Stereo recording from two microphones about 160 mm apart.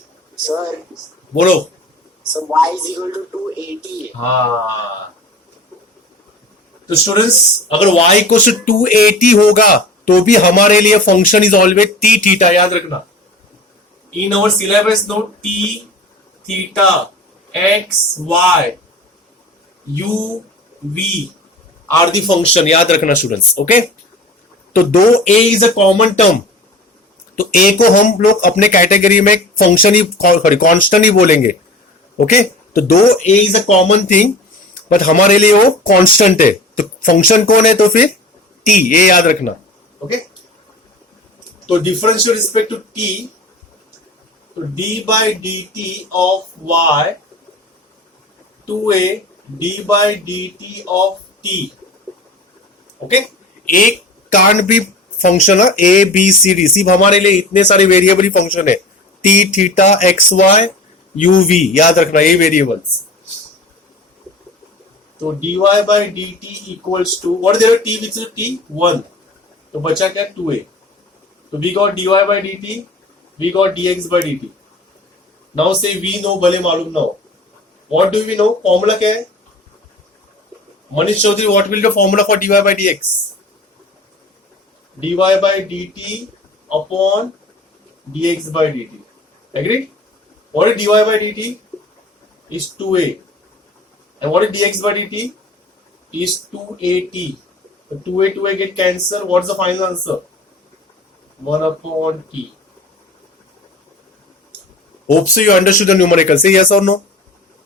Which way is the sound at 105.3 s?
60° left (ahead or behind).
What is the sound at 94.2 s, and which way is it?
Speech, 30° left (ahead or behind).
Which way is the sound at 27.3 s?
60° left (ahead or behind).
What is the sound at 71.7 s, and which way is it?
A man's voice, 30° left (ahead or behind).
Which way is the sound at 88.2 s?
30° left (ahead or behind).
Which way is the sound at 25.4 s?
40° left (ahead or behind).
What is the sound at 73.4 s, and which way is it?
A man's voice, 30° left (ahead or behind).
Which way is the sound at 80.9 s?
40° left (ahead or behind).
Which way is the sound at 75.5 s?
30° left (ahead or behind).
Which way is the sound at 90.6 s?
30° left (ahead or behind).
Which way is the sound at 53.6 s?
55° left (ahead or behind).